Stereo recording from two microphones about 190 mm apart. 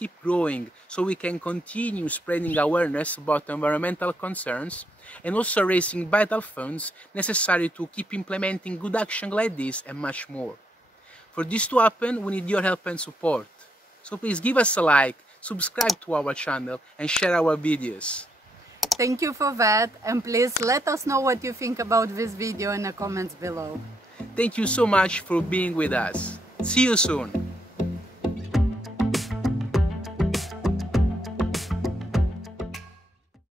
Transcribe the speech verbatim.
keep growing so we can continue spreading awareness about environmental concerns and also raising vital funds necessary to keep implementing good action like this and much more. For this to happen, we need your help and support. So please give us a like, subscribe to our channel and share our videos. Thank you for that, and please let us know what you think about this video in the comments below. Thank you so much for being with us. See you soon.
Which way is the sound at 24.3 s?
5° left (ahead or behind).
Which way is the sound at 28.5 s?
Centre (ahead or behind).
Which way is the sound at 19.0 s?
15° right (ahead or behind).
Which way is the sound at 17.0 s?
5° left (ahead or behind).